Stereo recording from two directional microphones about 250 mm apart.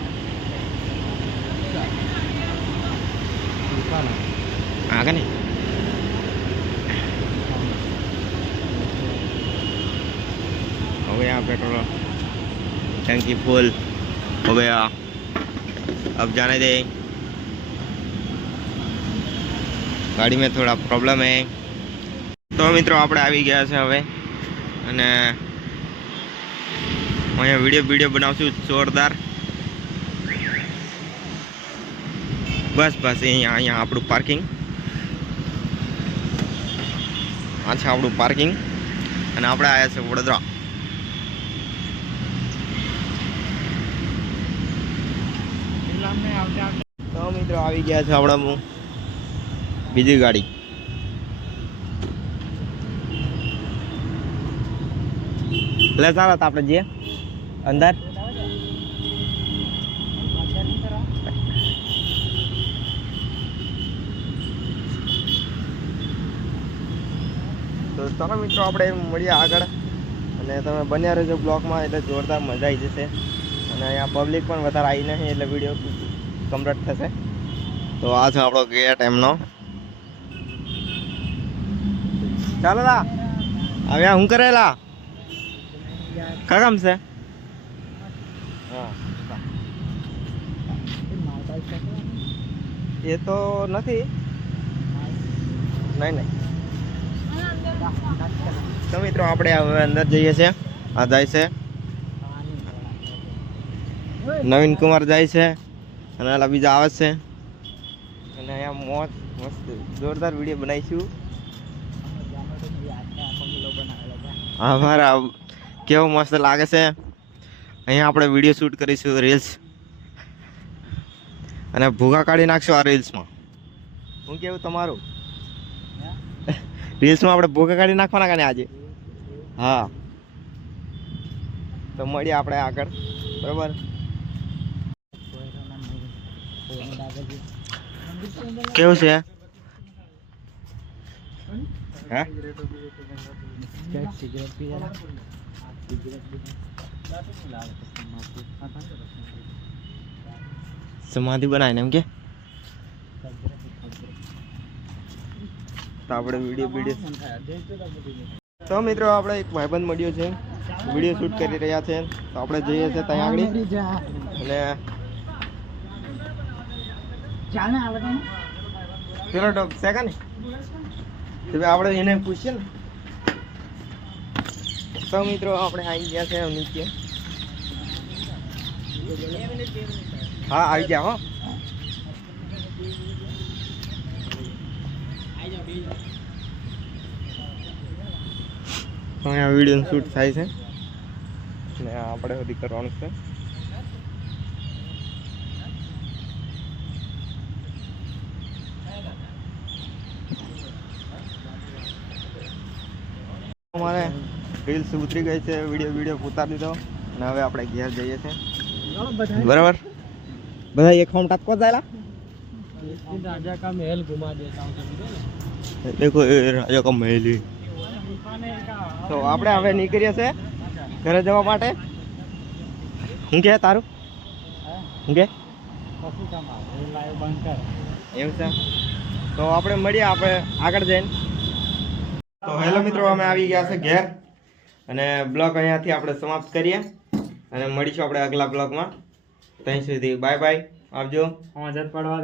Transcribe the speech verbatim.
Ah kan nih. हो गया petrol टंकी फुल हो गया। अब जाने दे। गाड़ी में थोड़ा प्रॉब्लम है तो मित्रों આપણે આવી ગયા છે હવે અને અહીંયા વિડિયો વિડિયો બનાવશું જોરદાર। બસ બસ અહીંયા અહીંયા આપણું પાર્કિંગ આ છે આપણું પાર્કિંગ અને આપણે આયા છે વડોદરા। તો મિત્રો આવી ગયા છે આપણે બીજી ગાડી। ले चाला था आपने जी अंदर तो चलो मित्रों આપણે મળીએ આગળ અને તમે બન્યા રહેજો બ્લોગમાં એટલે જોરદાર મજા આવી જશે અને અહીંયા પબ્લિક પણ વધારે આવી નહીં એટલે વિડિયો કમ્પ્લીટ થશે। તો આ છે આપણો ગેટ એમનો। ચાલો લા આવ્યા હું કરેલા क्या काम से हाँ ये तो नहीं नहीं नहीं तो मित्रों આપણે હવે અંદર જઈએ છે। આ જાય છે નવીન કુમાર જાય છે અને આલા બીજા આવે છે અને અહીંયા મોજ મસ્ત જોરદાર વિડિયો બનાવીશું। અમારા કેવો મસ્ત લાગે છે અહીંયા આપણે વિડિયો શૂટ કરીશું રીલ્સ અને ભૂગા કાઢી નાખશું આ રીલ્સમાં। હું કેવું તમારું રીલ્સમાં આપણે ભૂગા કાઢી નાખવાના કાને આજે। હા તો મળીએ આપણે આગળ બરાબર। કેવું છે હા સિગરેટ પી જરા समाधि बनाए एम के આપણે વિડિયો વિડિયો તો મિત્રો આપણે એક ભાઈબંધ મળ્યો છે વિડિયો શૂટ કરી રહ્યા છે તો આપણે જઈએ છે ત્યાં આગળ અને ચાલને આવડે પેલો ડોગ સેકા ને તો આપણે એને પૂછીએ ને। तो मित्रों આપણે આવી ગયા છે નીચે। हाँ આવી ગયા હો અહીંયા વિડિયો શૂટ થાય છે ને આપણે હજી કરવાનું છે। हमारे રીલ્સ ઉતરી ગઈ છે વિડિયો વિડિયો ઉતાર દીધો અને હવે આપણે ઘેર જઈએ છે બરાબર। બધા એક હોમ ટપકો જાયલા राजा का महल घुमा देता हूं समझो ना देखो ये राजा का महल है। तो આપણે હવે નીકળીએ છે ઘરે જવા માટે। હું કે તારું હું કે પછી કામ આવે લાઈવ બંધ કર એમ છે। તો આપણે મળીએ આપણે આગળ જઈને। તો હેલો મિત્રો અમે આવી ગયા છે ઘેર અને બ્લોગ અહીંયાથી આપણે સમાપ્ત કરીએ અને મળીશું આપણે આગલા બ્લોગમાં। ત્યાં સુધી બાય બાય આવજો। મજા પડવા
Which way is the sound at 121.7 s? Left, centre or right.
Right.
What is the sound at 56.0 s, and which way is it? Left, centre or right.
Speech, right.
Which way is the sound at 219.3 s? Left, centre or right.
Centre.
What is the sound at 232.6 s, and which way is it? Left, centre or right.
Speech, centre.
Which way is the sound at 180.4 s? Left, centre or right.
Centre.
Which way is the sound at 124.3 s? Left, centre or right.
Centre.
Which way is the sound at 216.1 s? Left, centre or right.
Right.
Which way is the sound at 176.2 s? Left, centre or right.
Centre.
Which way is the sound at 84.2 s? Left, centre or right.
Right.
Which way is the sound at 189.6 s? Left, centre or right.
Right.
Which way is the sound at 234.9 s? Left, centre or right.
Centre.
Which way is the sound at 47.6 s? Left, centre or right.
Left.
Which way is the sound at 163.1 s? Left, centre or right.
Left.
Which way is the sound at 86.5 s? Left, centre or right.
Right.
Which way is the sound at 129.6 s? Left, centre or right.
Centre.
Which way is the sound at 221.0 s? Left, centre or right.
Centre.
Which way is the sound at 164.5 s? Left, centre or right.
Centre.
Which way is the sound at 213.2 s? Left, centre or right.
Left.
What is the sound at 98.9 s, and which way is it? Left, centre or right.
Speech, centre.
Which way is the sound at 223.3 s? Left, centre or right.
Right.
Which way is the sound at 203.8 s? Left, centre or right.
Centre.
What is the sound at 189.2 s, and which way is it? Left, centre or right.
Speech, right.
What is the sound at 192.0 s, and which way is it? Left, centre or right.
Speech, centre.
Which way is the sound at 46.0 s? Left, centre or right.
Right.